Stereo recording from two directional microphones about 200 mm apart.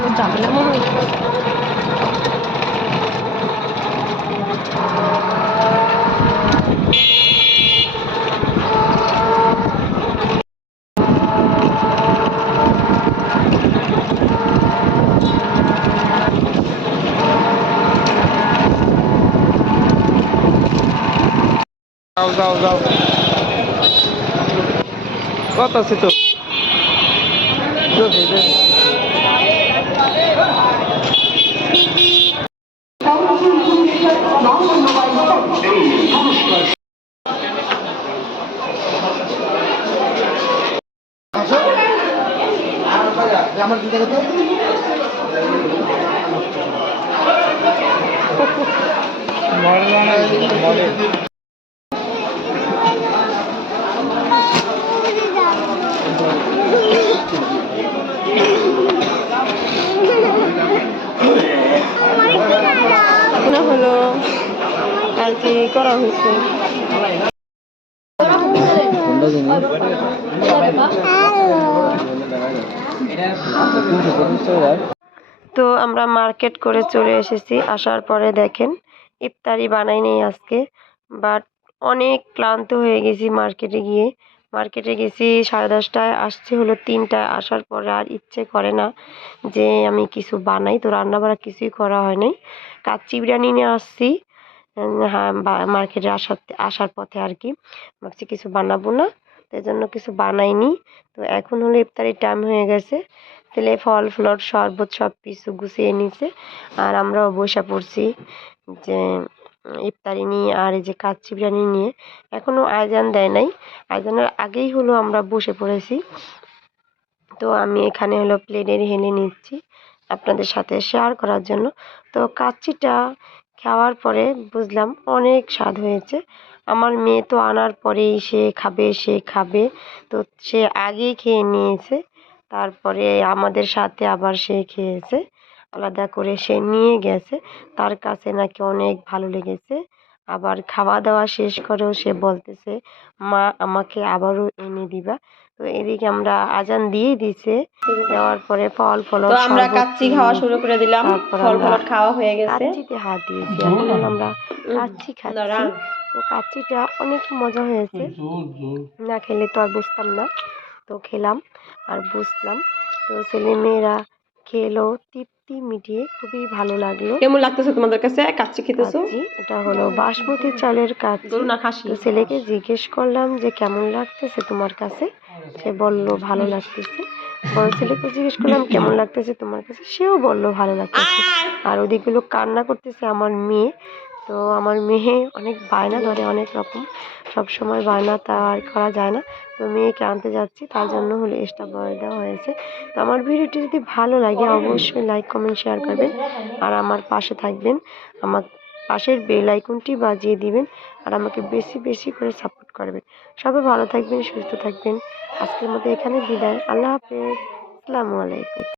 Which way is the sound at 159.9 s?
25° left (ahead or behind).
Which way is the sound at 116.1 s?
Centre (ahead or behind).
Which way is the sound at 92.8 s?
5° left (ahead or behind).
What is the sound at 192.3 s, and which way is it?
A woman's voice, 10° left (ahead or behind).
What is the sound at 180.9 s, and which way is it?
A woman's voice, centre (ahead or behind).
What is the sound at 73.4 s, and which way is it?
Speech, 20° left (ahead or behind).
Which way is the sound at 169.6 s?
15° left (ahead or behind).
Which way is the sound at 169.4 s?
30° left (ahead or behind).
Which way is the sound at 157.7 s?
10° left (ahead or behind).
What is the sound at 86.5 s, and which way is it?
Speech, 25° left (ahead or behind).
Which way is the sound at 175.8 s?
20° left (ahead or behind).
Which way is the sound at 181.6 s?
25° left (ahead or behind).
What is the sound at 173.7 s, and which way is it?
Speech, 25° left (ahead or behind).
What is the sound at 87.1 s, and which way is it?
Speech, 5° left (ahead or behind).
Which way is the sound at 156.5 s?
10° left (ahead or behind).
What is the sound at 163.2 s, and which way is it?
Speech, 25° left (ahead or behind).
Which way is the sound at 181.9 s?
10° left (ahead or behind).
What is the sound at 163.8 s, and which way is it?
Speech, 15° left (ahead or behind).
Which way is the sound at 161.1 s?
10° left (ahead or behind).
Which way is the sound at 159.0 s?
10° left (ahead or behind).